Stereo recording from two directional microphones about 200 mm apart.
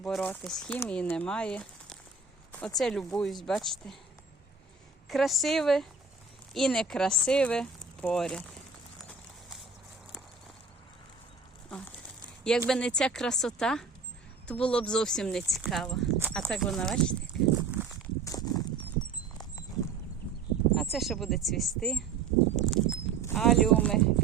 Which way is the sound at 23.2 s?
5° left (ahead or behind).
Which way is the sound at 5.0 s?
Centre (ahead or behind).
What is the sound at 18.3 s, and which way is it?
Walk, 20° left (ahead or behind).